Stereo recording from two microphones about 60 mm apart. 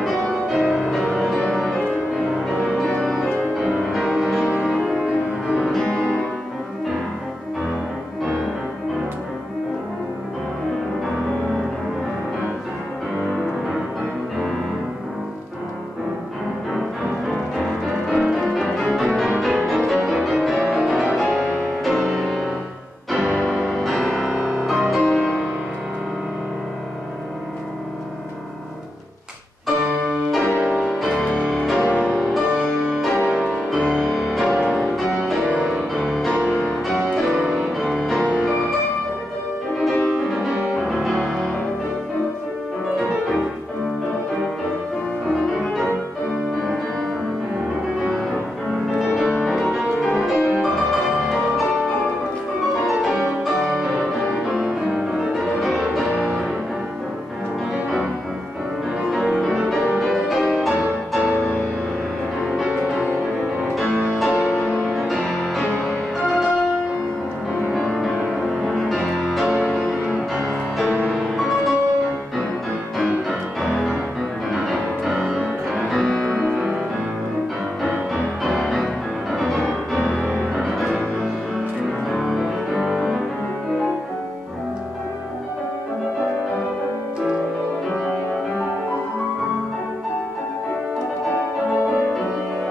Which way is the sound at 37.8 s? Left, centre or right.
Centre.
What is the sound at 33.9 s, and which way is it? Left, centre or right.
Music, centre.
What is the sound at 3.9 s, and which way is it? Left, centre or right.
Music, centre.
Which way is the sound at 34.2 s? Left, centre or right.
Centre.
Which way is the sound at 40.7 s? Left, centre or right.
Centre.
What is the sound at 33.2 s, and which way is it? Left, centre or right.
Music, right.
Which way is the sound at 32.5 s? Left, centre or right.
Right.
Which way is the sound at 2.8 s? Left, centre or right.
Centre.